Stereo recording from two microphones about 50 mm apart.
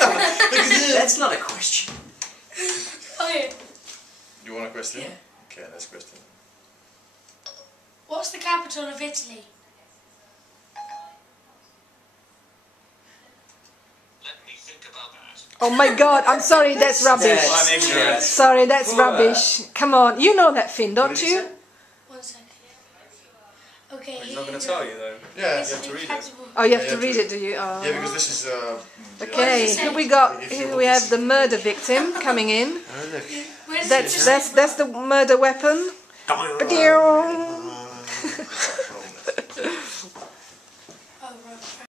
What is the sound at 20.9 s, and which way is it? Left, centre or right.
Speech, left.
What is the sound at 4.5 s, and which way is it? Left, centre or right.
Speech, centre.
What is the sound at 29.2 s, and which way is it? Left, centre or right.
A man's voice, left.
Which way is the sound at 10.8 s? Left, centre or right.
Centre.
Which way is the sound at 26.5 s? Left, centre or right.
Left.